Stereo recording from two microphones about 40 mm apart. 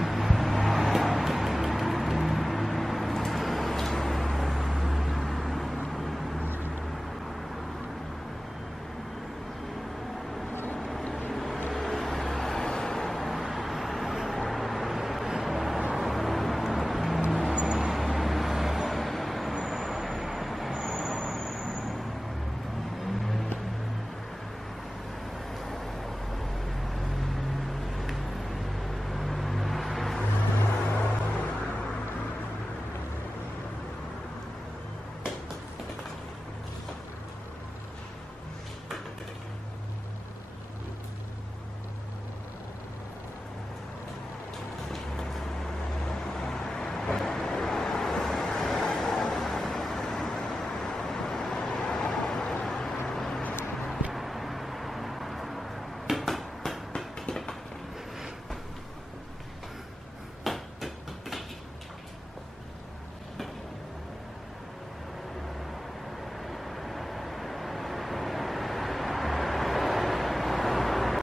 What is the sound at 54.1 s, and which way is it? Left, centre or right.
Vehicle, centre.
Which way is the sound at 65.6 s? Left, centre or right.
Centre.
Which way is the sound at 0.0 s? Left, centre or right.
Centre.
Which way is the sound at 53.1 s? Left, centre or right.
Centre.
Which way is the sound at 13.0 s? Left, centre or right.
Centre.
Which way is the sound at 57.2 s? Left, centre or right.
Centre.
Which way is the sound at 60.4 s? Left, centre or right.
Centre.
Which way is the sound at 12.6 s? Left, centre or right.
Centre.